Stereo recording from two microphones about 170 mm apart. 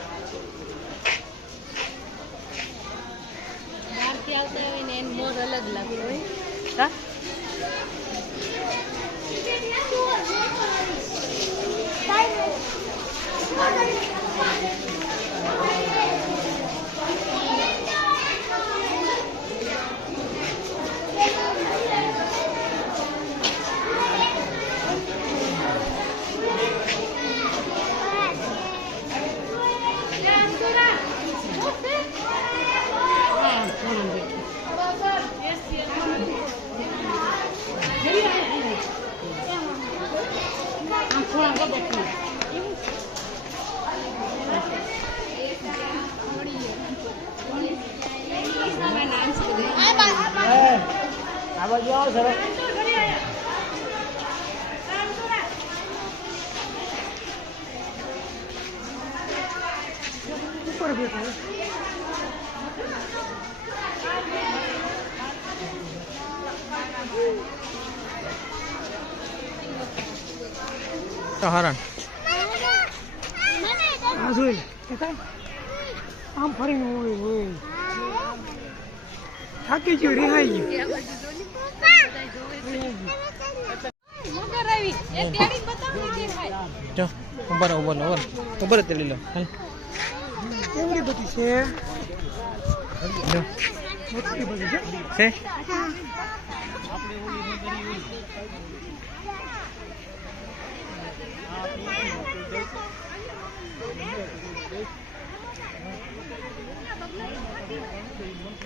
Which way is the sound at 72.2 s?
50° left (ahead or behind).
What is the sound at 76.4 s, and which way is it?
Speech, 15° left (ahead or behind).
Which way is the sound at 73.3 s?
75° left (ahead or behind).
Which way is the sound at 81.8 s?
80° left.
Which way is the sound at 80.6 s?
Centre (ahead or behind).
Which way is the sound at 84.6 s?
Centre (ahead or behind).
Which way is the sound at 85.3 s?
Centre (ahead or behind).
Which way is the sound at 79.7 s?
15° left (ahead or behind).